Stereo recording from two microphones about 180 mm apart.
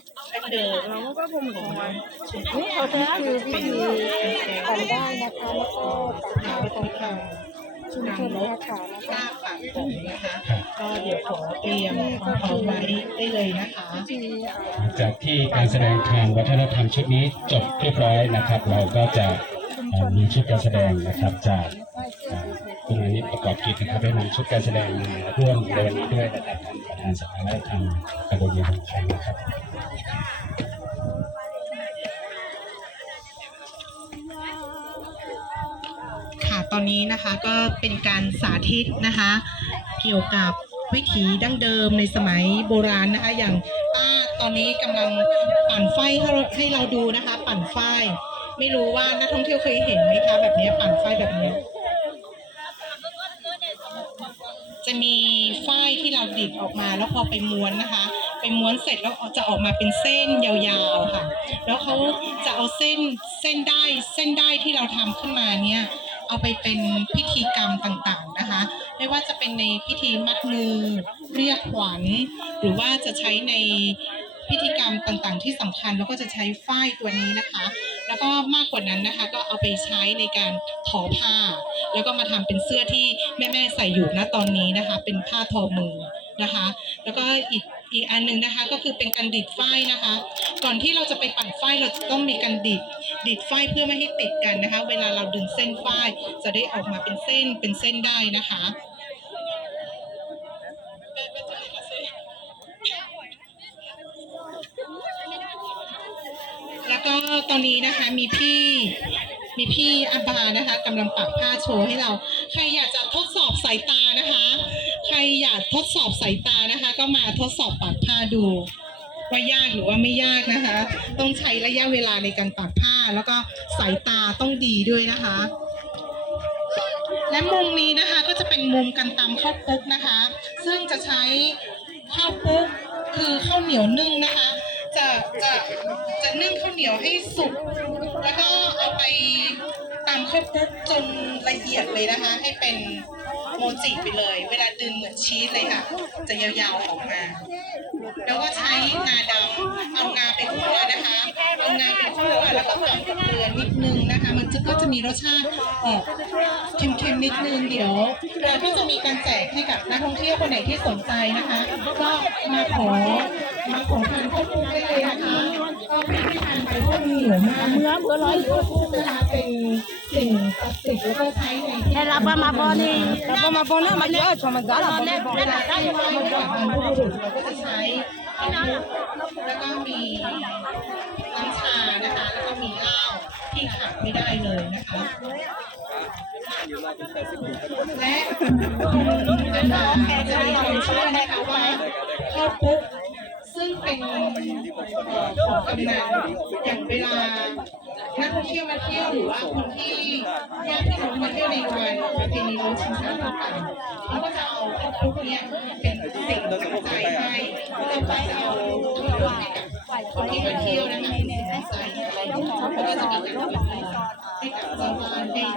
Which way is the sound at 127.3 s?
Centre (ahead or behind).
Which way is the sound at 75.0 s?
30° right (ahead or behind).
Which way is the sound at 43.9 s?
25° right (ahead or behind).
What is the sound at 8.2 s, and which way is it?
Speech, 35° left (ahead or behind).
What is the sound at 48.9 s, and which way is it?
Speech, 20° right (ahead or behind).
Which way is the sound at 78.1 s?
30° right (ahead or behind).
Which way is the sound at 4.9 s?
35° left (ahead or behind).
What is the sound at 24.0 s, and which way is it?
Speech, 50° left (ahead or behind).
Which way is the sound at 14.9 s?
55° left (ahead or behind).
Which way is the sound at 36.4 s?
15° left (ahead or behind).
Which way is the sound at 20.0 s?
40° left (ahead or behind).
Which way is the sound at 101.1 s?
30° right (ahead or behind).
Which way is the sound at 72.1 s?
Centre (ahead or behind).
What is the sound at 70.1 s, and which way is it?
Speech, 35° right (ahead or behind).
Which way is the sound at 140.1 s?
60° left (ahead or behind).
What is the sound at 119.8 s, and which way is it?
A man's voice, 35° right (ahead or behind).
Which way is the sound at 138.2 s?
50° left (ahead or behind).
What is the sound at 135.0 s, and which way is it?
A woman's voice, 50° left (ahead or behind).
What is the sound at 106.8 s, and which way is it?
Speech, 35° right (ahead or behind).